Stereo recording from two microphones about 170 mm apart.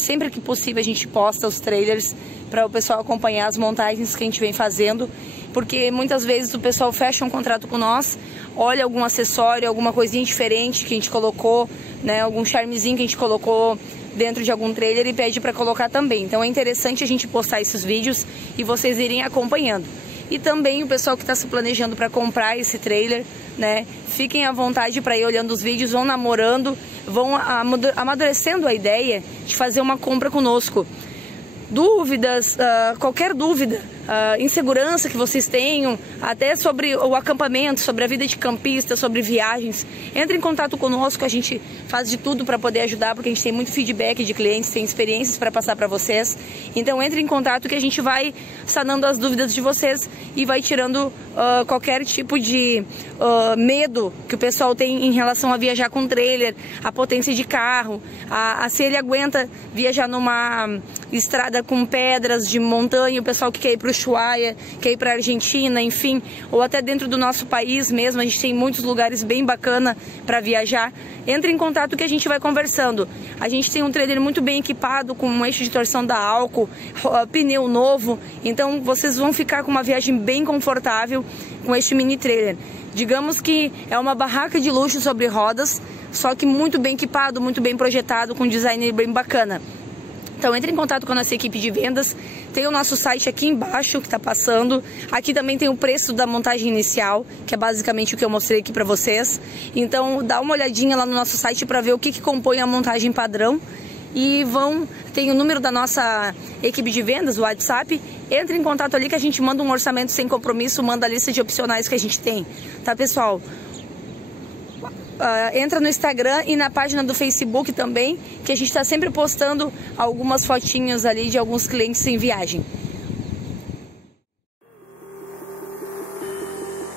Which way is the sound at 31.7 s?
10° left (ahead or behind).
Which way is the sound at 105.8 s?
20° left (ahead or behind).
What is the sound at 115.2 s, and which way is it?
A woman's voice, 15° left (ahead or behind).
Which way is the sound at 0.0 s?
10° left (ahead or behind).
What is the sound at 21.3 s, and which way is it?
Speech, 15° left (ahead or behind).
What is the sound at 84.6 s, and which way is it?
Speech, 15° left (ahead or behind).